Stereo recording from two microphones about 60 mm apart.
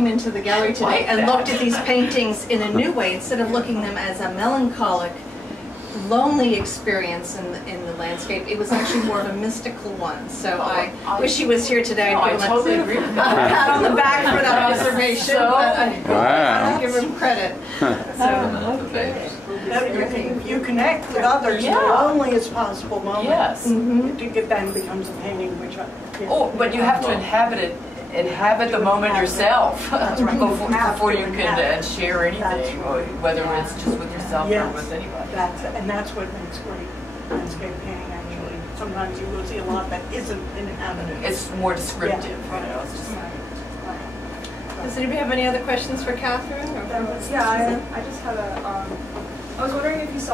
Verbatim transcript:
into the gallery today and looked at these paintings in a new way, instead of looking at them as a melancholic, lonely experience in the, in the landscape, it was actually more of a mystical one. So oh, I, I wish he was here today. No, I totally agree with that. A pat on the back for that observation, so, but I, wow. I don't give him credit. So, okay. You can, you connect with others yeah. in the loneliest possible moment. Yes. Mm-hmm. It then becomes a painting, which I... Oh, but you have to inhabit it. Inhabit the moment yourself right. before, before you can uh, share anything, or whether yeah. it's just with yourself yes. or with anybody. That's, and that's what makes great landscape painting, actually. Sometimes you will see a lot that isn't inhabited. It's more descriptive, yeah. you know. It's just right. Right. Does anybody have any other questions for Catherine? Or yeah, I, I just had a, um, I was wondering if you saw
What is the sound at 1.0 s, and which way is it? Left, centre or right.
A woman's voice, centre.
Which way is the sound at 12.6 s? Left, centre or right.
Centre.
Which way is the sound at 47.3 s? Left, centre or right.
Right.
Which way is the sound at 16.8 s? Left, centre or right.
Centre.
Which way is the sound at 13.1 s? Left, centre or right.
Centre.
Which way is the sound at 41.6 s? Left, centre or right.
Centre.